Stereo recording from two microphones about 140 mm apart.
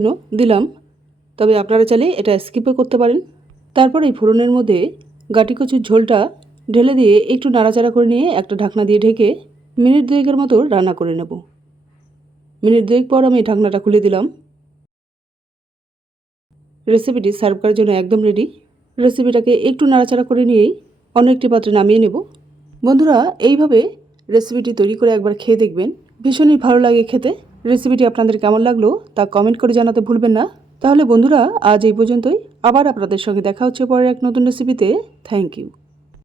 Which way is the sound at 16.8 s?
40° right (ahead or behind).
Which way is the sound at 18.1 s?
40° right (ahead or behind).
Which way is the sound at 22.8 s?
30° right (ahead or behind).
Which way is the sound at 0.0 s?
40° right (ahead or behind).